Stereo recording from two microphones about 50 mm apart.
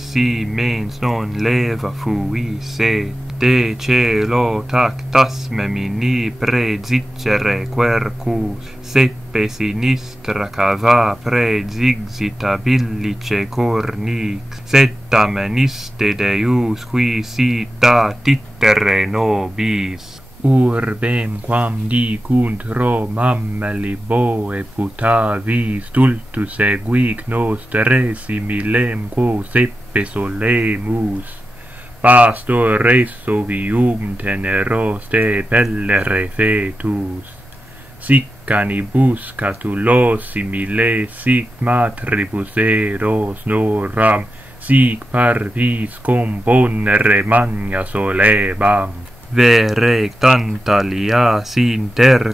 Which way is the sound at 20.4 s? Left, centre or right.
Right.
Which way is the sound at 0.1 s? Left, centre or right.
Centre.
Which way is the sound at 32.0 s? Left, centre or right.
Right.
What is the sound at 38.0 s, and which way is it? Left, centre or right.
Speech, right.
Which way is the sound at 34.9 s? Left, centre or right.
Right.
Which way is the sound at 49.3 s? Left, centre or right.
Centre.